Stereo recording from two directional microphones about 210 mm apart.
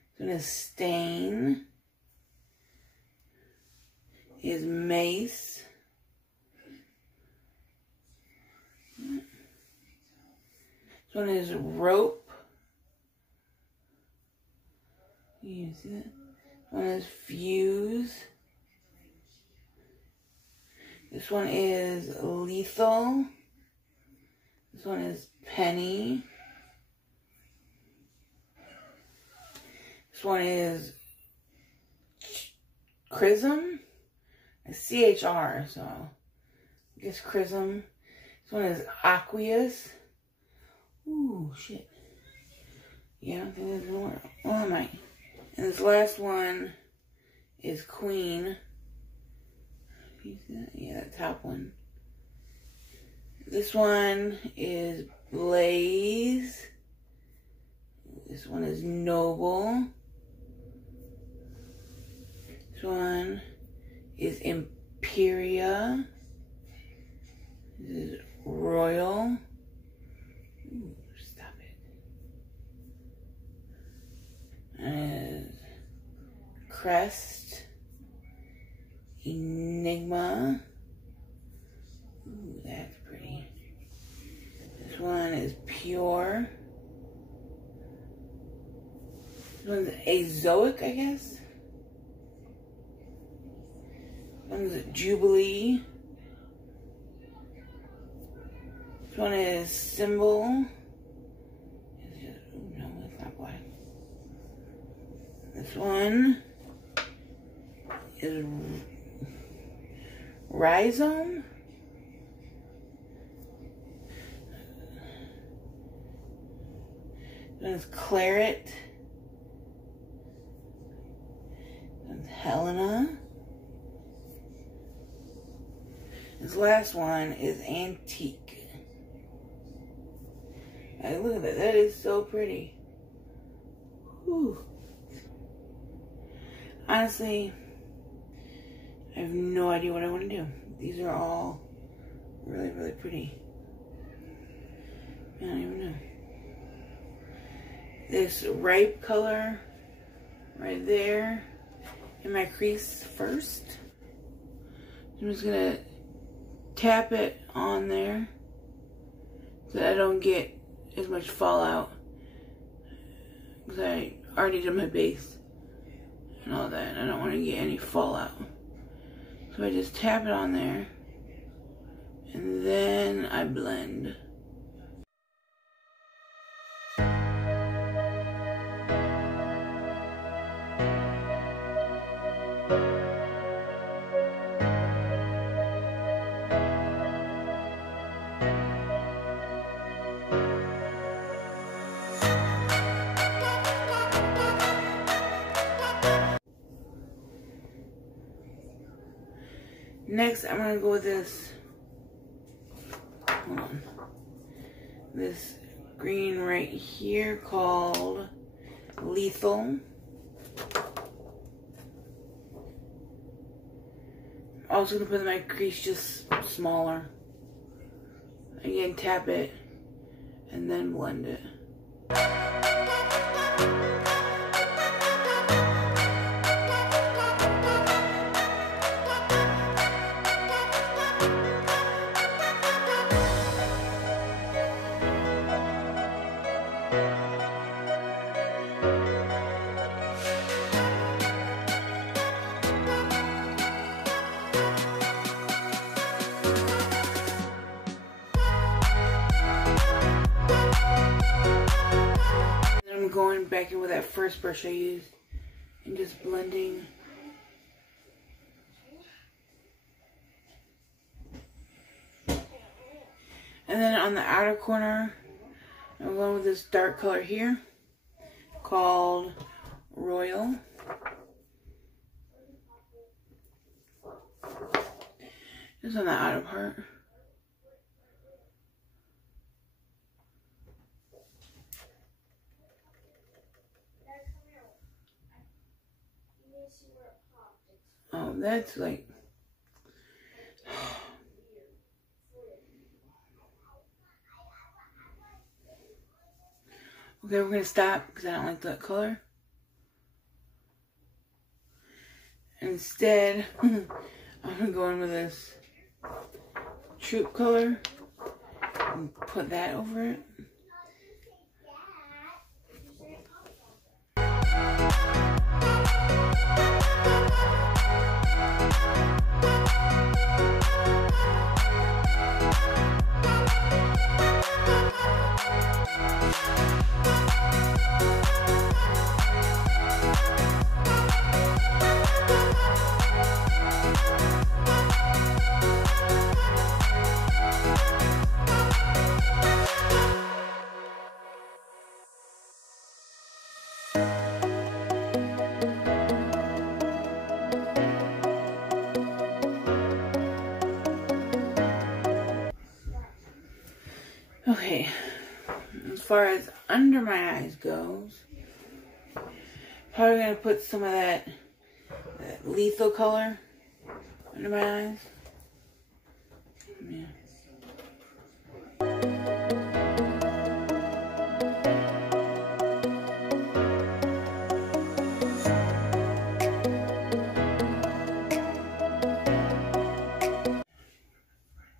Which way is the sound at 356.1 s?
10° left (ahead or behind).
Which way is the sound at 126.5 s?
10° left (ahead or behind).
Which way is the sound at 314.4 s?
Centre (ahead or behind).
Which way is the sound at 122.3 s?
Centre (ahead or behind).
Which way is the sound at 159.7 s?
5° left (ahead or behind).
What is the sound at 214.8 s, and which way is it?
Speech, 5° left (ahead or behind).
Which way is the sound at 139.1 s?
10° left (ahead or behind).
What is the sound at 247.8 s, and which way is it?
Music, centre (ahead or behind).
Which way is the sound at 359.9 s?
5° left (ahead or behind).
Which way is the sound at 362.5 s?
Centre (ahead or behind).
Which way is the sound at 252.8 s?
10° left (ahead or behind).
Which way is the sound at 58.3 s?
5° left (ahead or behind).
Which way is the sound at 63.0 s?
10° left (ahead or behind).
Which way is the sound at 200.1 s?
10° left (ahead or behind).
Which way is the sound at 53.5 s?
10° left (ahead or behind).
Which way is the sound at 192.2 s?
Centre (ahead or behind).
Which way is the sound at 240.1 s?
Centre (ahead or behind).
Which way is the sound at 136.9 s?
10° left (ahead or behind).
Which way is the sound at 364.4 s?
5° left (ahead or behind).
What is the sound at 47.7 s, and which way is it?
Speech, 10° left (ahead or behind).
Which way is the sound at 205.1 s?
Centre (ahead or behind).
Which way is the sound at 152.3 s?
10° left (ahead or behind).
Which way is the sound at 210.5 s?
30° left (ahead or behind).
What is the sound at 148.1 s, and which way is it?
A woman's voice, 10° left (ahead or behind).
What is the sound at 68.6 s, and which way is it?
Speech, centre (ahead or behind).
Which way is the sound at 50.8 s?
10° left (ahead or behind).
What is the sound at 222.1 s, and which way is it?
Music, centre (ahead or behind).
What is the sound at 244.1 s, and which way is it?
Music, centre (ahead or behind).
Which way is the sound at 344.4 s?
Centre (ahead or behind).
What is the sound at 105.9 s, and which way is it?
Speech, 10° left (ahead or behind).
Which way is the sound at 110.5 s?
5° left (ahead or behind).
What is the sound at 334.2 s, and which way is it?
Music, centre (ahead or behind).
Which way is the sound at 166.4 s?
5° left (ahead or behind).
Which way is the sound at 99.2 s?
10° left (ahead or behind).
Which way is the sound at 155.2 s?
5° left (ahead or behind).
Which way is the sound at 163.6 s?
5° left (ahead or behind).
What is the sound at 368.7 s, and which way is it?
Music, centre (ahead or behind).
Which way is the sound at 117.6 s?
Centre (ahead or behind).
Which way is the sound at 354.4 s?
5° left (ahead or behind).